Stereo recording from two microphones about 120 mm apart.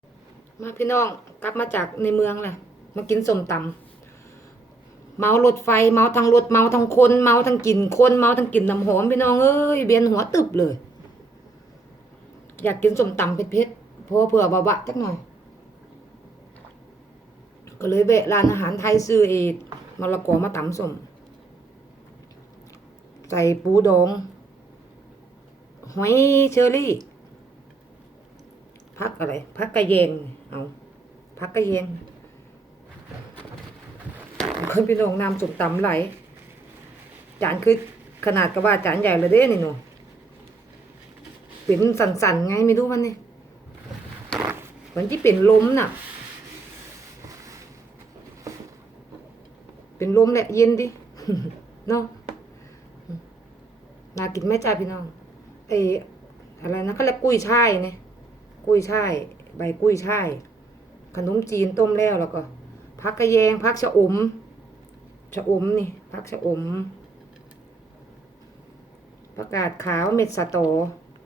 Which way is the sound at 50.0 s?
25° left (ahead or behind).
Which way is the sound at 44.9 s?
20° left (ahead or behind).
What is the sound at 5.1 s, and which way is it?
Speech, 20° left (ahead or behind).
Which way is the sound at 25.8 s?
25° left (ahead or behind).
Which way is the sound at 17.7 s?
25° left (ahead or behind).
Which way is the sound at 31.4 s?
20° left (ahead or behind).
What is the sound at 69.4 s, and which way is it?
Speech, 25° left (ahead or behind).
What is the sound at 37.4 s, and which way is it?
A woman's voice, 20° left (ahead or behind).